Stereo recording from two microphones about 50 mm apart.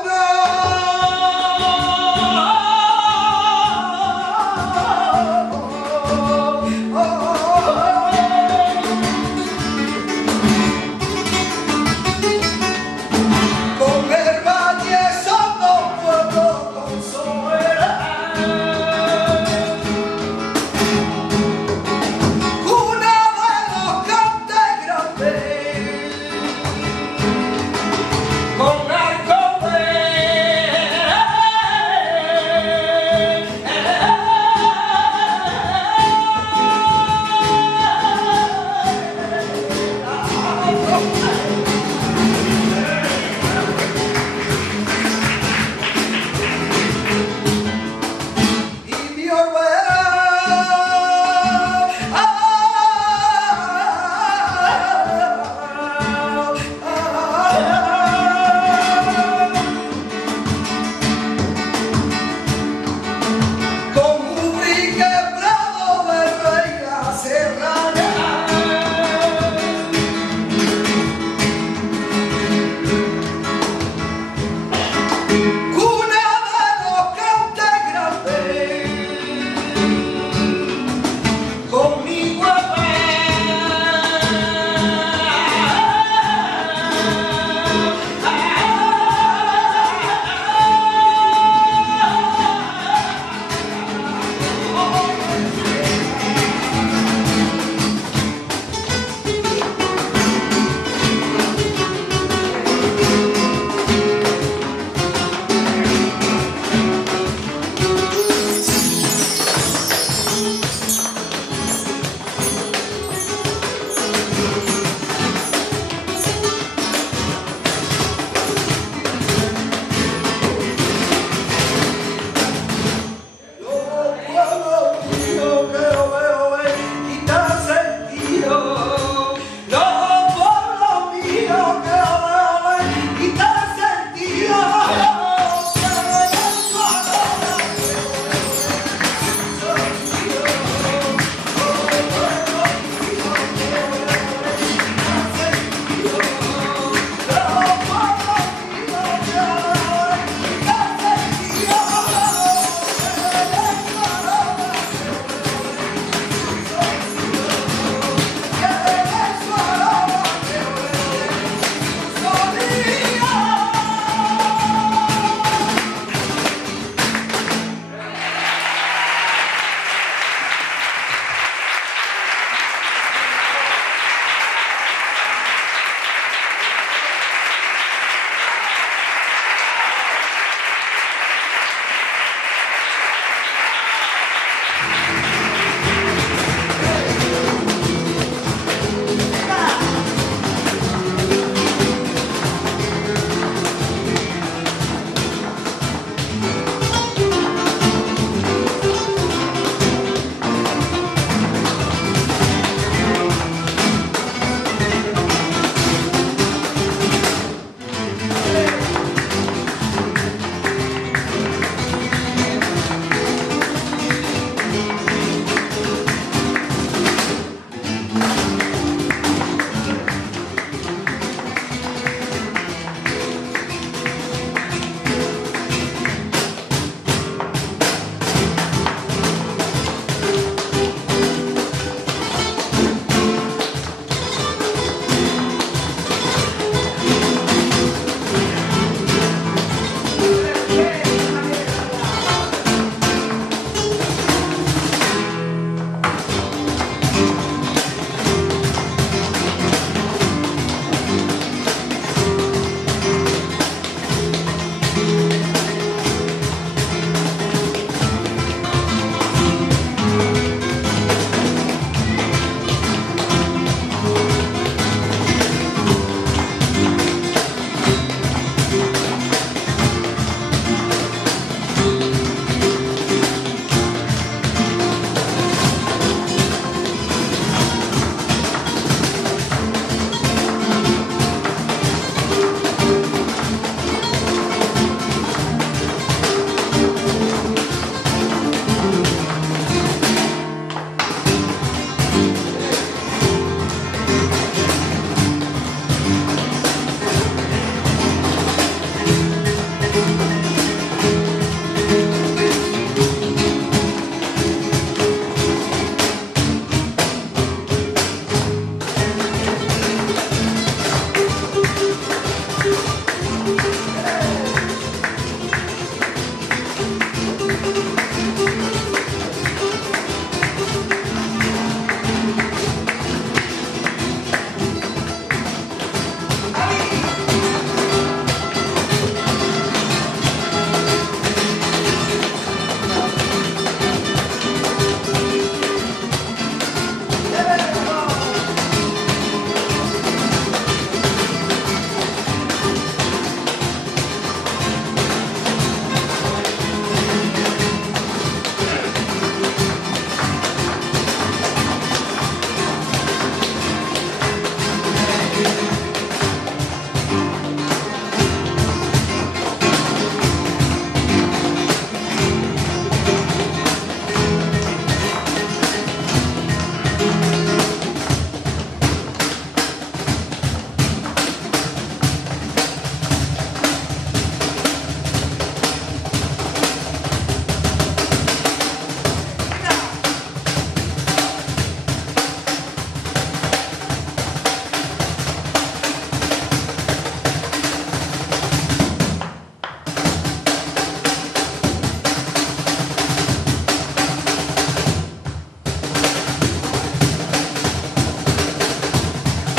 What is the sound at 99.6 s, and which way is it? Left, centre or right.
Music, centre.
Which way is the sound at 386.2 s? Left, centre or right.
Centre.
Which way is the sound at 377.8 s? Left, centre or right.
Centre.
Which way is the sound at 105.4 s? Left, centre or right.
Centre.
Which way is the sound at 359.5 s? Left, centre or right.
Centre.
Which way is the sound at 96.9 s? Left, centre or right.
Centre.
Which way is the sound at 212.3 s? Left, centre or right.
Centre.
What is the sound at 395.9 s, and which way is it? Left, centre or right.
Music, centre.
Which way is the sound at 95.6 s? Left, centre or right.
Centre.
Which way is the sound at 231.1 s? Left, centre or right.
Centre.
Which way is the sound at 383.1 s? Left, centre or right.
Centre.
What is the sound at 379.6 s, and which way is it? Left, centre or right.
Music, centre.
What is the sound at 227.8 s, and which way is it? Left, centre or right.
Music, centre.